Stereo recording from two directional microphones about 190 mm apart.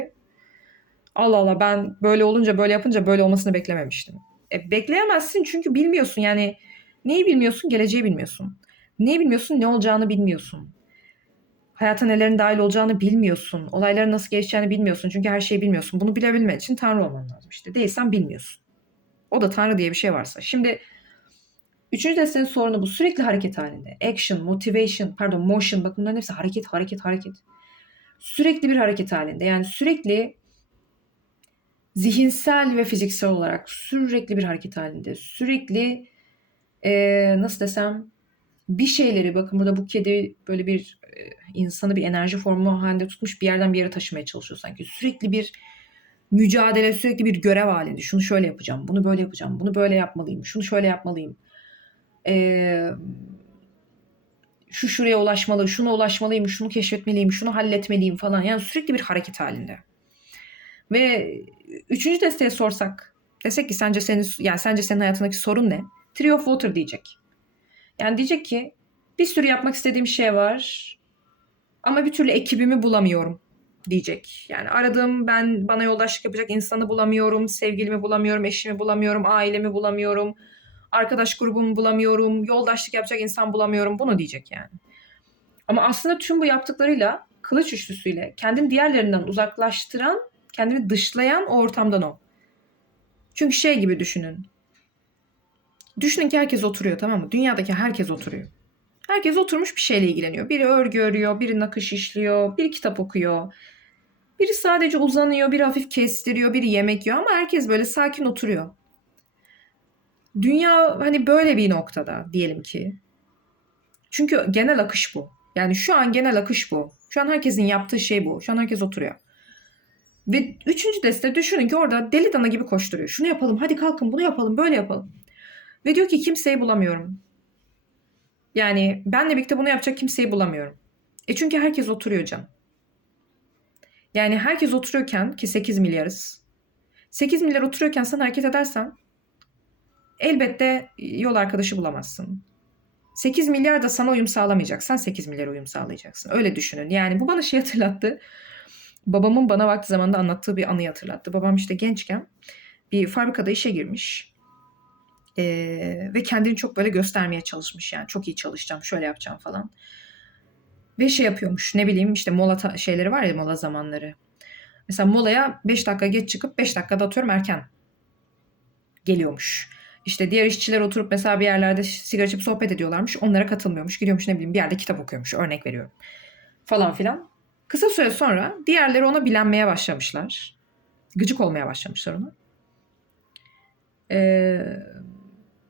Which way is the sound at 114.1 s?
55° right (ahead or behind).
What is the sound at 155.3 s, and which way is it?
Speech, 55° right (ahead or behind).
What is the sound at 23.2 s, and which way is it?
Speech, 50° right (ahead or behind).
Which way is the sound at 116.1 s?
50° right (ahead or behind).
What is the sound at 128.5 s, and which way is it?
Speech, 55° right (ahead or behind).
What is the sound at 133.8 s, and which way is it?
Speech, 55° right (ahead or behind).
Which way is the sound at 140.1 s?
55° right (ahead or behind).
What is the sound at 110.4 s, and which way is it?
Speech, 55° right (ahead or behind).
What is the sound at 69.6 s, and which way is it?
Speech, 50° right (ahead or behind).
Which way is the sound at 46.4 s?
50° right (ahead or behind).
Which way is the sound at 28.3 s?
50° right (ahead or behind).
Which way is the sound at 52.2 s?
50° right (ahead or behind).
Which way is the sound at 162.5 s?
50° right (ahead or behind).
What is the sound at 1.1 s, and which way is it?
Speech, 50° right (ahead or behind).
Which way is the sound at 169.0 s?
50° right (ahead or behind).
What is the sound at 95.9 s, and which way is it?
A woman's voice, 55° right (ahead or behind).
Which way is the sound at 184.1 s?
60° right (ahead or behind).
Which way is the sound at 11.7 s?
55° right (ahead or behind).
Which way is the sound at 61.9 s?
50° right (ahead or behind).